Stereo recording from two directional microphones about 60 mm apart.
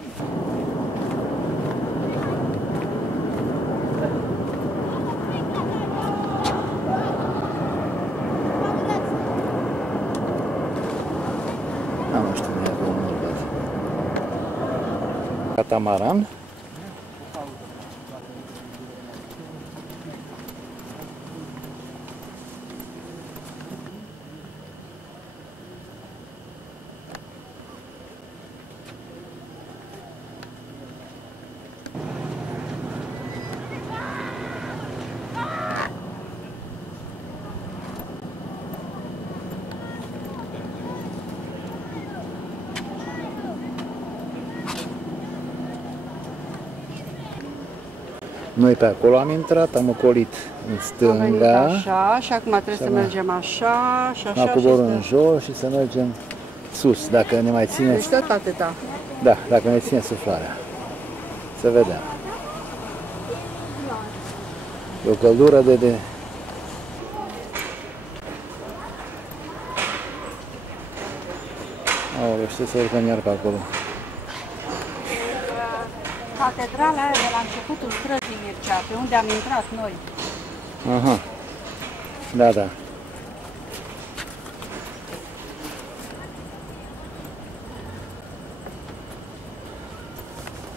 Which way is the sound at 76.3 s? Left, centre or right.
Left.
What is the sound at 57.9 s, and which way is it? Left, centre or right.
Speech, right.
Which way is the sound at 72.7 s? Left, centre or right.
Right.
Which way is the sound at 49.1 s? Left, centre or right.
Right.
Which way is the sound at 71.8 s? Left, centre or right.
Right.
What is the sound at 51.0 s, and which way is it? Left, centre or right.
Speech, right.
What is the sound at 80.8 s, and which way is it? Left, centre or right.
Speech, right.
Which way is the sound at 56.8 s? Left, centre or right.
Right.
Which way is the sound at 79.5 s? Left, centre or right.
Centre.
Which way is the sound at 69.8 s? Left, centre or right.
Right.